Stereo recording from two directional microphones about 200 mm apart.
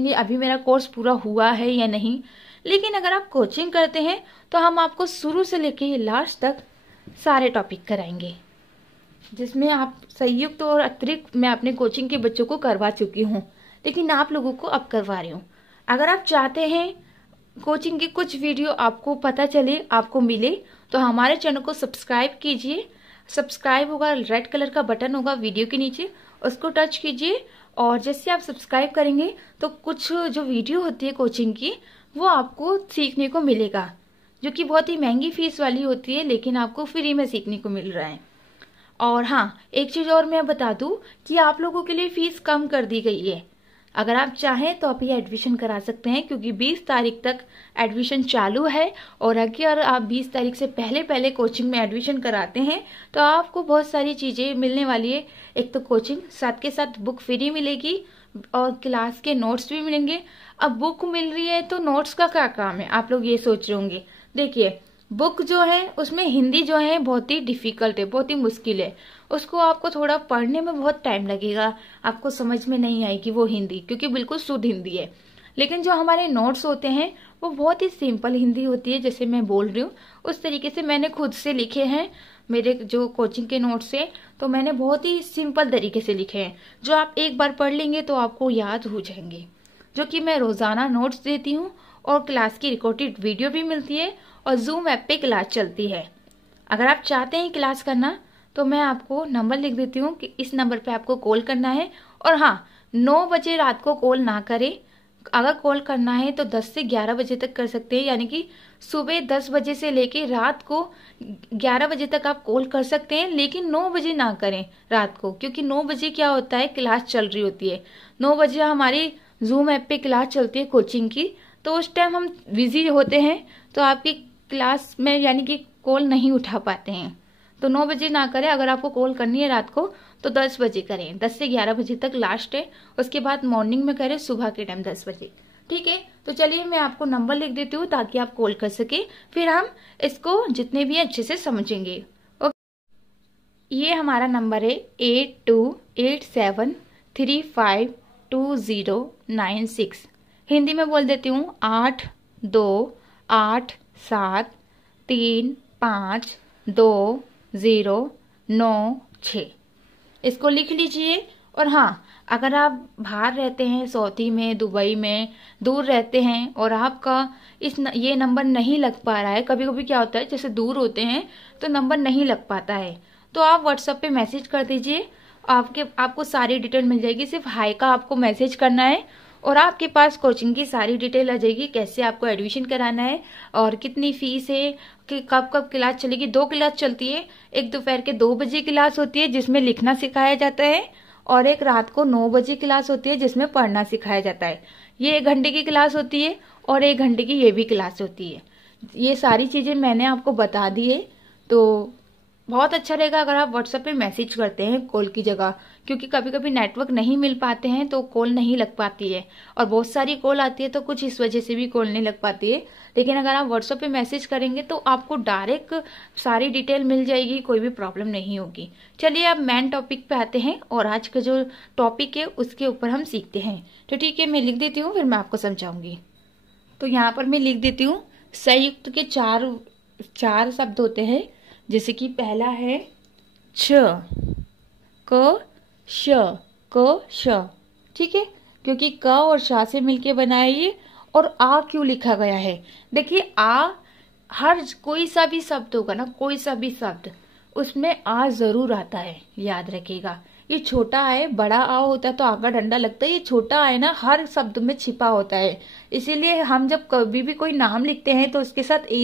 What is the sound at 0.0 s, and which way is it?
Speech, 15° left (ahead or behind).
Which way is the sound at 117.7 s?
Centre (ahead or behind).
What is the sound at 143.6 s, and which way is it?
A woman's voice, 5° right (ahead or behind).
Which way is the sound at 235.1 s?
45° right (ahead or behind).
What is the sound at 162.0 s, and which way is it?
A woman's voice, centre (ahead or behind).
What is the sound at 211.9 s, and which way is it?
Speech, 15° right (ahead or behind).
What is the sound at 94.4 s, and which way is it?
Speech, centre (ahead or behind).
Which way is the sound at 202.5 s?
Centre (ahead or behind).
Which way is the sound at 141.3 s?
5° right (ahead or behind).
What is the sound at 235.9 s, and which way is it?
Speech, 35° right (ahead or behind).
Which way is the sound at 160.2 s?
20° right (ahead or behind).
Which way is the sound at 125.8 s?
5° right (ahead or behind).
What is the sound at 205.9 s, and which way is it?
A woman's voice, 5° left (ahead or behind).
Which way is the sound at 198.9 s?
15° right (ahead or behind).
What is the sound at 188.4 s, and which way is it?
A woman's voice, centre (ahead or behind).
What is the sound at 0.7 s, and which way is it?
Speech, centre (ahead or behind).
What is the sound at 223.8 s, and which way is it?
A woman's voice, 30° right (ahead or behind).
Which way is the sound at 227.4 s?
30° right (ahead or behind).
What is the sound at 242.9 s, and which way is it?
A woman's voice, 10° right (ahead or behind).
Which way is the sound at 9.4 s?
15° right (ahead or behind).